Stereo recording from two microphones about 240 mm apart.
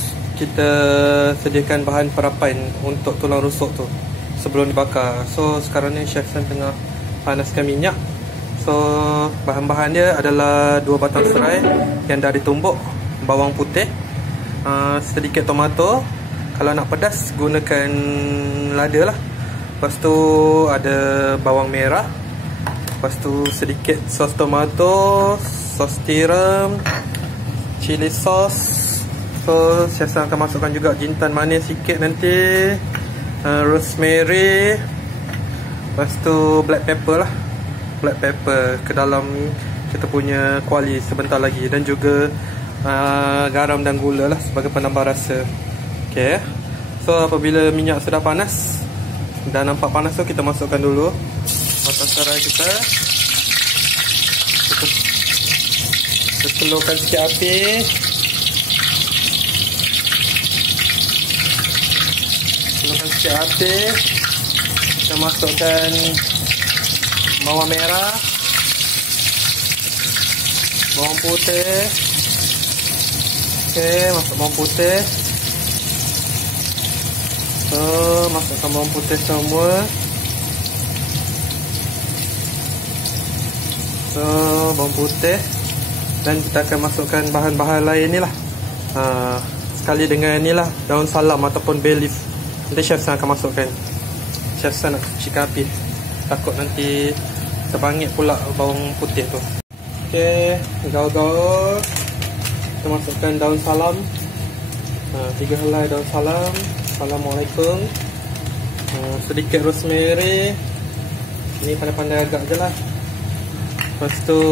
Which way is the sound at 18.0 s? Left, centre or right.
Right.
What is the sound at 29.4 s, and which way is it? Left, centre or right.
A man's voice, centre.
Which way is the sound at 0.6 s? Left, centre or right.
Centre.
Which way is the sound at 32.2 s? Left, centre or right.
Centre.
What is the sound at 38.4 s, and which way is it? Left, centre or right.
A man's voice, centre.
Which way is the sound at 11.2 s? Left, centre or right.
Right.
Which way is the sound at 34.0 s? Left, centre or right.
Centre.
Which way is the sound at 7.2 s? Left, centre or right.
Centre.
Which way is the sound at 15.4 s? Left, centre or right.
Centre.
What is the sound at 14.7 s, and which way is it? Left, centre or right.
Speech, right.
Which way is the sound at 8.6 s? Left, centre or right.
Centre.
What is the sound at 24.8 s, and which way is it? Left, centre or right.
A man's voice, centre.